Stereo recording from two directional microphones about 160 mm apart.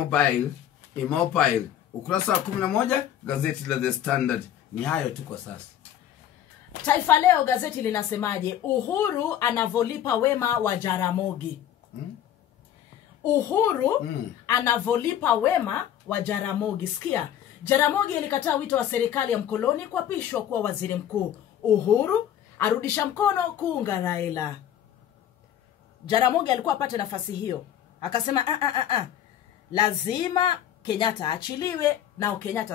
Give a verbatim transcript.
Mobile, Immobile, ukurasa wa kumi na moja, gazeti la The Standard. Ni hayo tu kwa sasa. Taifa Leo gazeti linasemaje? Uhuru anavolipa wema wa Jaramogi. Hmm? Uhuru hmm. anavolipa wema wa Jaramogi. Sikia, Jaramogi alikataa wito wa serikali ya mkoloni kuapishwa kuwa waziri mkuu. Uhuru arudisha mkono kuunga Raila. Jaramogi alikuwa apate nafasi hiyo. Akasema a a a a lazima Kenyatta achiliwe na Kenyatta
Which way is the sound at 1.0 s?
5° left (ahead or behind).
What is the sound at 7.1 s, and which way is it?
Speech, 15° left (ahead or behind).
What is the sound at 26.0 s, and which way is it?
A woman's voice, 25° left (ahead or behind).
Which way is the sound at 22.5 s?
15° left (ahead or behind).